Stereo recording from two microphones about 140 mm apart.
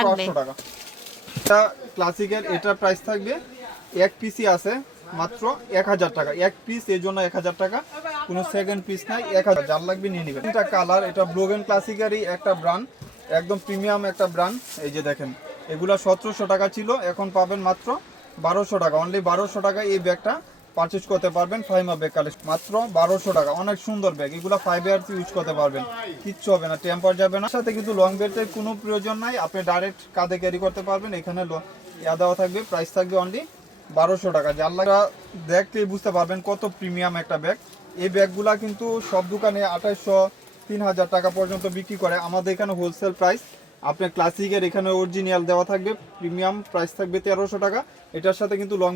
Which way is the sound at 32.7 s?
25° left (ahead or behind).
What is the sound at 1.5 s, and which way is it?
Speech, 25° left (ahead or behind).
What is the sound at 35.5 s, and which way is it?
Speech, 25° left (ahead or behind).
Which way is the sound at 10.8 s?
20° left (ahead or behind).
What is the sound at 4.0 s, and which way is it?
Speech, 30° left (ahead or behind).